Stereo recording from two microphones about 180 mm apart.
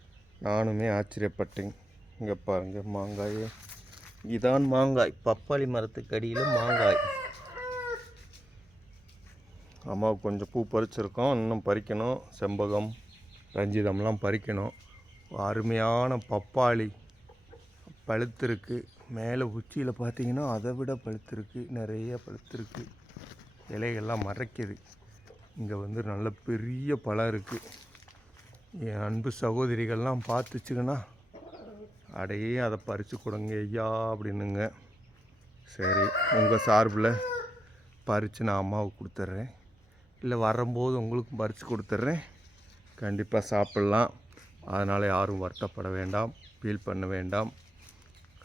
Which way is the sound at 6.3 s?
15° right (ahead or behind).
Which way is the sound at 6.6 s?
Centre (ahead or behind).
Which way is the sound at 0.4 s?
5° right (ahead or behind).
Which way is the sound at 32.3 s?
Centre (ahead or behind).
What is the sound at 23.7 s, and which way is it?
Speech, 10° left (ahead or behind).